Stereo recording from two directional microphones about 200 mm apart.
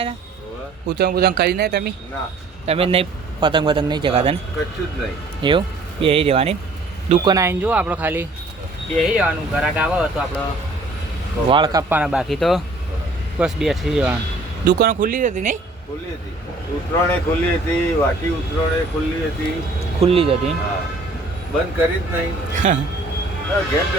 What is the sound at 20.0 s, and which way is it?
A man's voice, 30° right (ahead or behind).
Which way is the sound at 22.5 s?
35° right (ahead or behind).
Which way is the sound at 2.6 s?
30° right (ahead or behind).